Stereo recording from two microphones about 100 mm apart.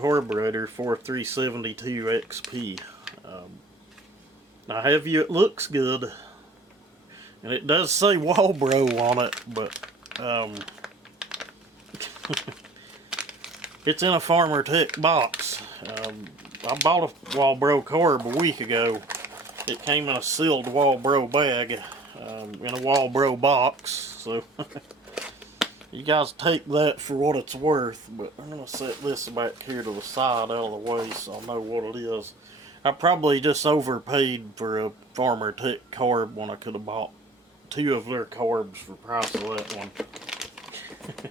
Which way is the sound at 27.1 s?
40° right (ahead or behind).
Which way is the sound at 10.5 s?
5° right (ahead or behind).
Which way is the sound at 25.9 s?
60° right (ahead or behind).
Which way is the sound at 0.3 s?
35° right (ahead or behind).